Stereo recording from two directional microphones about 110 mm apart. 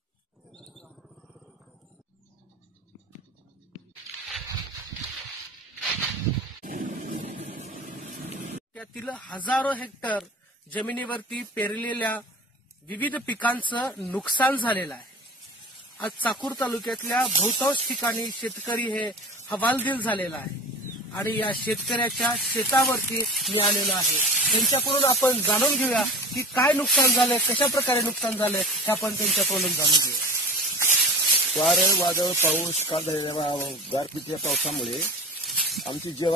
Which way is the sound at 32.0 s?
35° left (ahead or behind).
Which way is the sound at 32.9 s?
45° left (ahead or behind).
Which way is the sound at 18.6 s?
15° left (ahead or behind).